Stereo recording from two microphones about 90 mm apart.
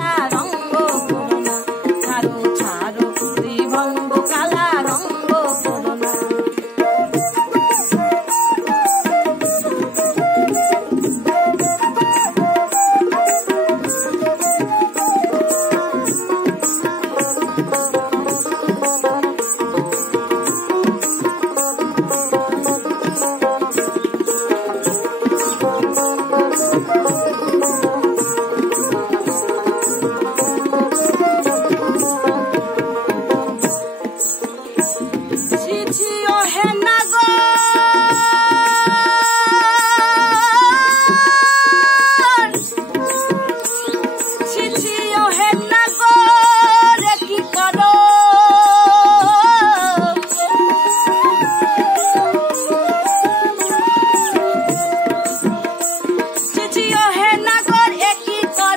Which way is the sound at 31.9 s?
20° right (ahead or behind).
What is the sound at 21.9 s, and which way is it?
Music, 20° right (ahead or behind).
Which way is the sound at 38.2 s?
5° left (ahead or behind).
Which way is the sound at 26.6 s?
20° right (ahead or behind).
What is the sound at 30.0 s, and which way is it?
Music, 20° right (ahead or behind).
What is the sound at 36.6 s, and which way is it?
Music, 5° right (ahead or behind).